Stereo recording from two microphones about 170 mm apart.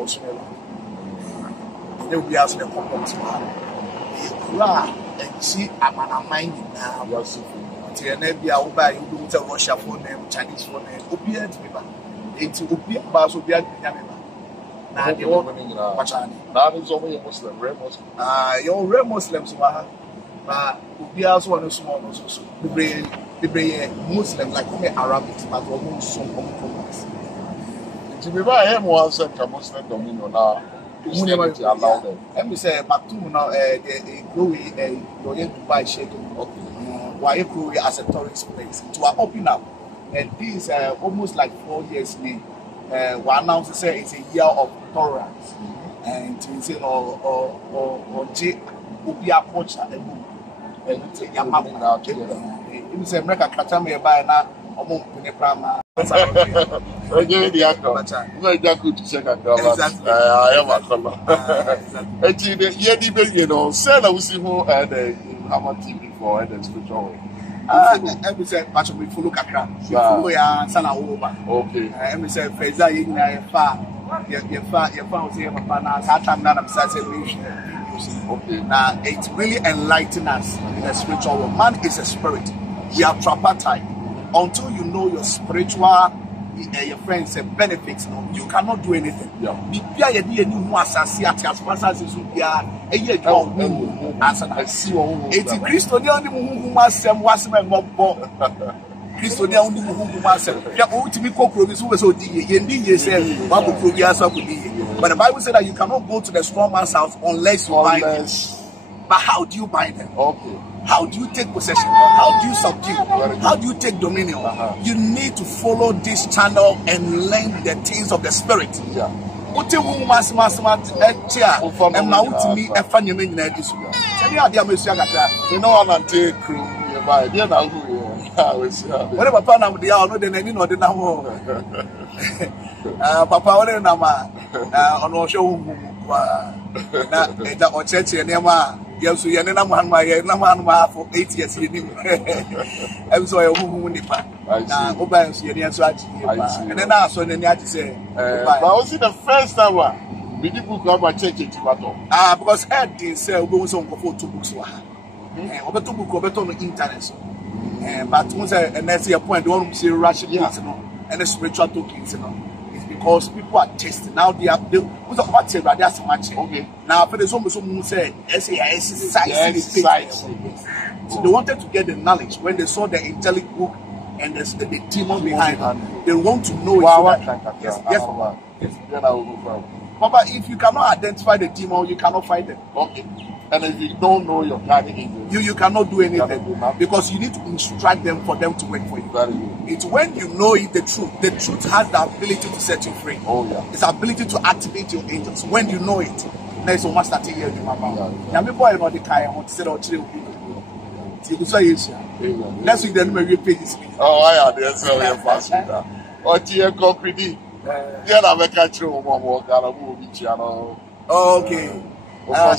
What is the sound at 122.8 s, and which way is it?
A man's voice, 15° left (ahead or behind).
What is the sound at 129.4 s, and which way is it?
A man's voice, 15° left (ahead or behind).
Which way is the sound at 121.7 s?
15° right (ahead or behind).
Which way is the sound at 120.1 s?
10° left (ahead or behind).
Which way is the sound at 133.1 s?
15° left (ahead or behind).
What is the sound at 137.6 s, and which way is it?
A man's voice, 15° left (ahead or behind).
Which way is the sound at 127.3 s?
10° right (ahead or behind).